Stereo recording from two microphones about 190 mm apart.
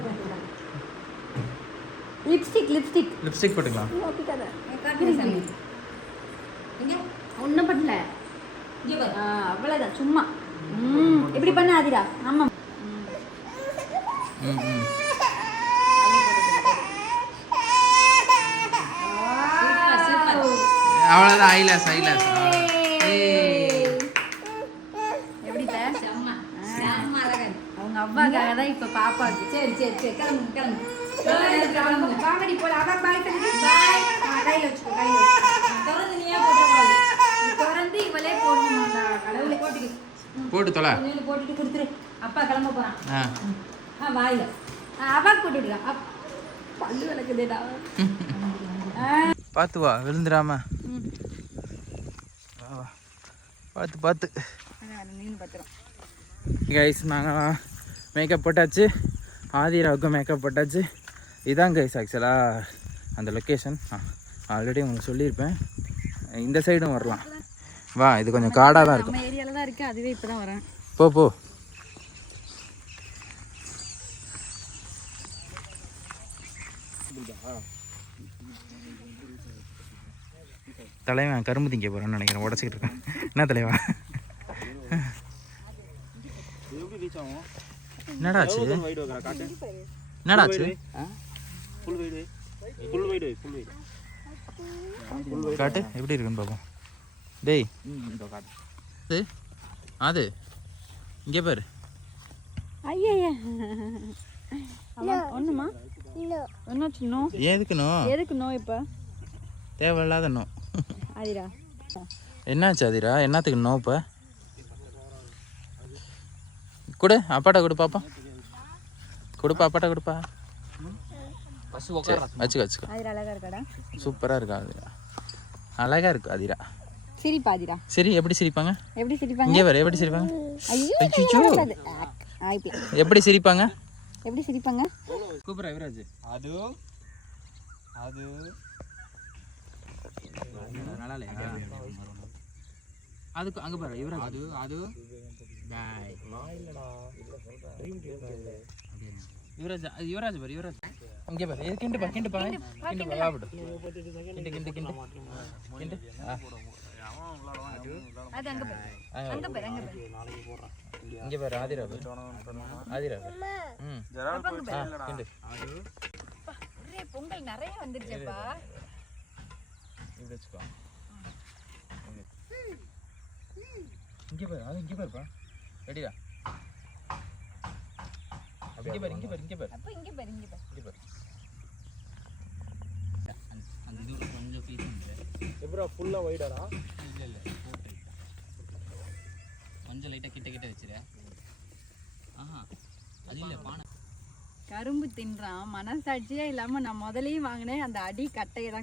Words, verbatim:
Lipstick lipstick lipstick போட்டுக்கலாம். Okay கதா காட்டுங்க சாமி. இங்க ஒண்ணும் பண்ணல. இங்க வா. ஆ அவ்வளவுதான் சும்மா. ம் இப்படி பண்ண ஆதிரா. ஆமா. ம் ம் அவ்வளவுதான். ஐலாஸ் ஐலாஸ் எப்படிட்ட அம்மா அம்மா அழகன் அவங்க அவ்வாக்காக தான் இப்ப பாப்பாக்கு. சரி சரி சரி கிளம்பு கிளம்பு காமெடி போல. அவா பாய் சொல்லி பாய். கையில வச்சுக்கோ கையில திறந்து நீயே போடக்கூடாது. திறந்து இவளே போடணும்டா. கடவுளே போட்டுக்கு போட்டு தொலை. நீ போட்டுட்டு கொடுத்துரு. அப்பா கிளம்ப போறான். ஆ ஆ வாயில அவா போட்டுடுடா. பல்லு விளக்குதேடா. பார்த்து வா விழுந்துடாம. பார்த்து பார்த்து கைஸ். நாங்கள் மேக்கப் போட்டாச்சு. ஆதிராவுக்கும் மேக்கப் போட்டாச்சு. இதான் கைஸ் ஆக்சுவலாக அந்த லொக்கேஷன். ஆல்ரெடி உங்களுக்கு சொல்லியிருப்பேன். இந்த சைடும் வரலாம். வா இது கொஞ்சம் காடாக தான் இருக்கும். ஏரியாவில் தான் இருக்குது. அதுவே இப்போ தான் வரேன். போ போ. தலைவன் கரும்பு திங்க போகிறேன்னு நினைக்கிறேன். உடச்சிக்கிட்டு இருக்கேன். என்ன தலைவா என்னடாச்சு என்னடாச்சு காட்டு எப்படி இருக்குன்னு பார்ப்போம். டேய் அது இங்கே பாரு. ஒன்றுமா என்னாச்சு? நோ எதுக்கு நோ எதுக்கு நோ இப்போ தேவையில்லாத நோ. ஆதிரா என்னாச்சு ஆதிரா? என்னத்துக்கு நோ இப்போ? கொடு அப்பாட்ட கொடு பாப்பா. கொடுப்பா அப்பாட்ட கொடுப்பா. வச்சுக்க வச்சுக்க. ஆதிரா அழகா இருக்காடா. சூப்பராக இருக்கா ஆதிரா. அழகா இருக்கு ஆதிரா. சிரிப்பா ஆதிரா. சரி எப்படி சிரிப்பாங்க? எப்படி சிரிப்பாங்க? இங்கே வர எப்படி சிரிப்பாங்க? எப்படி சிரிப்பாங்க? எப்படி சிரிப்பாங்க? கூப்பிடுற யுவராஜ். அது அது நல்லா இல்லையா? அதுக்கு அங்கே பாரு யுவராஜ். அது அது யுவராஜ் யுவராஜ் பாரு யுவராஜ். இங்கே பாரு இது கிண்டு பா கிண்டு பா கிண்டு பா வாபடு கிண்டு கிண்டு கிண்டு கிண்டு. அது அங்கே பாரு அங்கே பாரு அங்கே பாரு. இங்கே பாரு ஆதிரா பாரு ஆதிரா பாரு. ம் கிண்டு. ஒரே பொங்கல் நிறைய வந்துருச்சேப்பா. வச்சுக்கோ. இங்கே பாரு அது இங்கே பாருப்பா. ரெடிடா. இங்கே பாரு இங்கே பாரு இங்கே பாரு. அப்ப இங்கே பாரு இங்கே பாரு இங்கே பாரு. அந்த இது கொஞ்சம் பீஸ் வந்து எப்பரா ஃபுல்லா வைடரா? இல்ல இல்ல போட்டு கொஞ்சம் லைட்டா கிட்ட கிட்ட வெச்சிர. ஆஹா அது இல்ல பானை. கரும்பு தின்றான். மனசாட்சியே இல்லாம நான் முதலையும் வாங்கினேன். அந்த அடி கட்டையை தான்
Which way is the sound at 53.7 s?
5° left (ahead or behind).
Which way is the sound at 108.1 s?
10° left (ahead or behind).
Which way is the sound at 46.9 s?
5° right (ahead or behind).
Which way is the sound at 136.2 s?
30° right (ahead or behind).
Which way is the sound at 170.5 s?
5° left (ahead or behind).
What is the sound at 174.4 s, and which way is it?
Speech, 30° left (ahead or behind).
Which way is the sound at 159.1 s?
Centre (ahead or behind).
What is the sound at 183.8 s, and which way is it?
Speech, 35° right (ahead or behind).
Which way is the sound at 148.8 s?
30° right (ahead or behind).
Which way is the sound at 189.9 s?
30° right (ahead or behind).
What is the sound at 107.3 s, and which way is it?
Speech, 35° left (ahead or behind).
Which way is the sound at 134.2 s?
20° left (ahead or behind).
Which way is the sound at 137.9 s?
35° right (ahead or behind).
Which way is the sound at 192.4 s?
35° right (ahead or behind).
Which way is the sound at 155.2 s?
25° left (ahead or behind).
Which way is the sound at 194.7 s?
Centre (ahead or behind).